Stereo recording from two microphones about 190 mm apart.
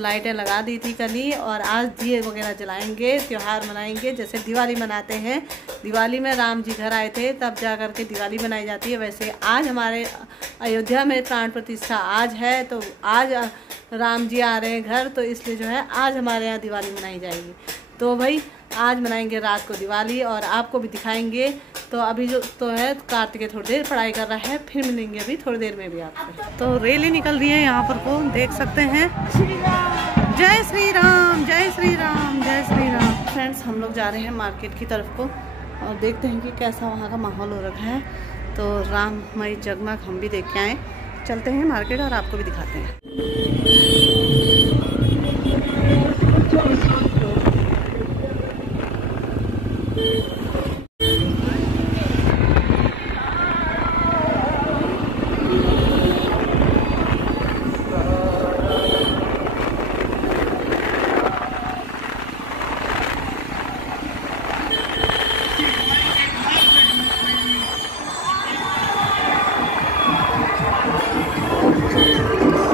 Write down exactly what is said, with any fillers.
लाइटें लगा दी थी कली और आज दिए वगैरह जलाएंगे, त्यौहार मनाएंगे। जैसे दिवाली मनाते हैं, दिवाली में राम जी घर आए थे तब जा कर के दिवाली मनाई जाती है, वैसे आज हमारे अयोध्या में प्राण प्रतिष्ठा आज है, तो आज राम जी आ रहे हैं घर, तो इसलिए जो है आज हमारे यहाँ दिवाली मनाई जाएगी। तो भाई आज मनाएंगे रात को दिवाली और आपको भी दिखाएंगे। तो अभी जो तो है कार्तिक थोड़ी देर पढ़ाई कर रहा है, फिर मिलेंगे अभी थोड़ी देर में भी आपको। तो रैली निकल रही है यहाँ पर को देख सकते हैं। जय श्री राम, जय श्री राम, जय श्री राम। फ्रेंड्स हम लोग जा रहे हैं मार्केट की तरफ को और देखते हैं कि कैसा वहाँ का माहौल हो रखा है। तो राममय जगमग हम भी देख के आए, चलते हैं मार्केट और आपको भी दिखाते हैं।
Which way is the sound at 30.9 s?
10° right (ahead or behind).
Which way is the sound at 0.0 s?
Centre (ahead or behind).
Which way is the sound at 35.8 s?
20° right (ahead or behind).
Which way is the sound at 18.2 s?
Centre (ahead or behind).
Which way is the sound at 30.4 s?
5° right (ahead or behind).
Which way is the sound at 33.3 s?
5° left (ahead or behind).